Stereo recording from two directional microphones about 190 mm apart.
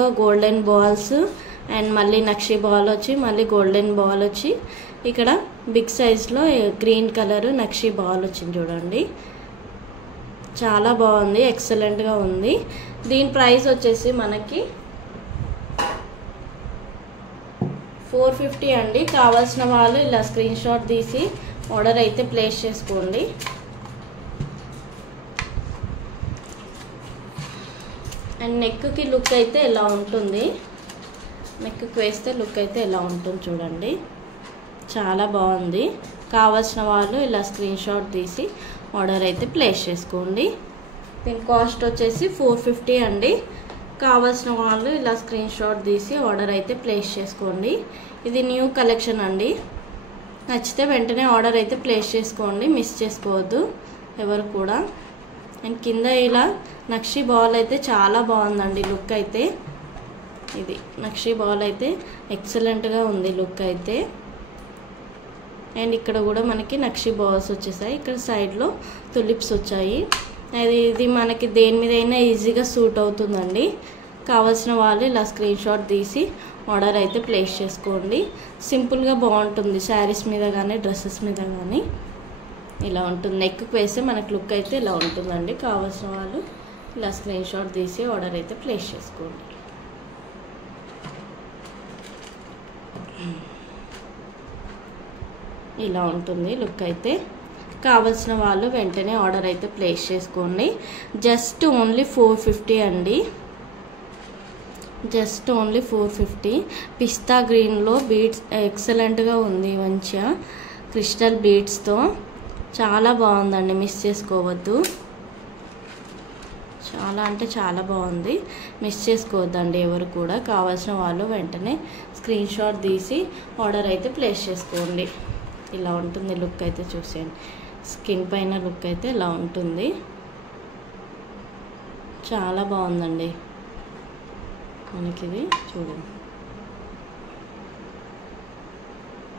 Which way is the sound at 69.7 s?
40° right (ahead or behind).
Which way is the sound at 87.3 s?
35° right (ahead or behind).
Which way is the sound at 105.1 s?
45° right (ahead or behind).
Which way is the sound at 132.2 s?
35° right (ahead or behind).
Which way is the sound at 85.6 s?
35° right (ahead or behind).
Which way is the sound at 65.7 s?
40° right (ahead or behind).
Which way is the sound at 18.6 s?
55° right (ahead or behind).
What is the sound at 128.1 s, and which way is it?
A woman's voice, 40° right (ahead or behind).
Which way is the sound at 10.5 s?
40° right (ahead or behind).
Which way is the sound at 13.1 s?
50° right (ahead or behind).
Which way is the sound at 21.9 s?
45° right (ahead or behind).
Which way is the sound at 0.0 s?
45° right (ahead or behind).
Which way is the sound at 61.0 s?
40° right (ahead or behind).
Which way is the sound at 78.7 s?
40° right (ahead or behind).